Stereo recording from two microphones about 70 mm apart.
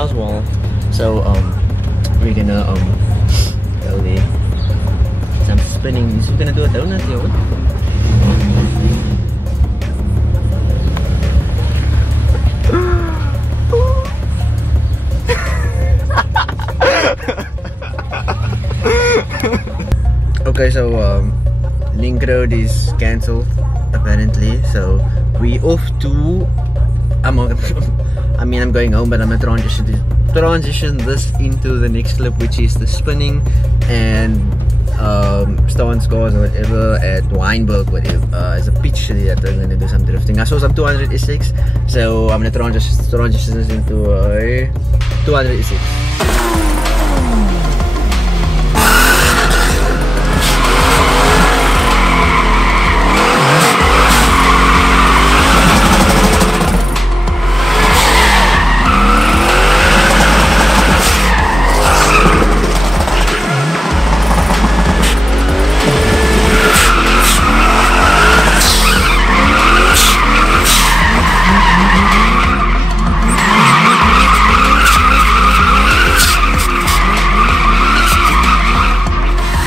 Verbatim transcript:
as well. So um, we're gonna um, okay, some spinning. So we're gonna do a donut here. Okay, so um, Link Road is cancelled apparently. So we off to. I'm. I mean, I'm going home, but I'm gonna transition this, transition this into the next clip, which is the spinning and um, stance cars or whatever at Wynberg, whatever. Uh, as a pitch that we're gonna do some drifting. I saw some two hundred S six, so I'm gonna transition transition this into a uh, two hundred S six.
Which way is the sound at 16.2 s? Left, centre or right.
Left.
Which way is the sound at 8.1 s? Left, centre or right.
Right.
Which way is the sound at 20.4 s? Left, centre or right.
Left.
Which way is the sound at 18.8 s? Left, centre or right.
Left.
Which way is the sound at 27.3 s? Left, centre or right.
Centre.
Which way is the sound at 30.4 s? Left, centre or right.
Centre.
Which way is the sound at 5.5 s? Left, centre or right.
Right.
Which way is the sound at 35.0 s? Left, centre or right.
Centre.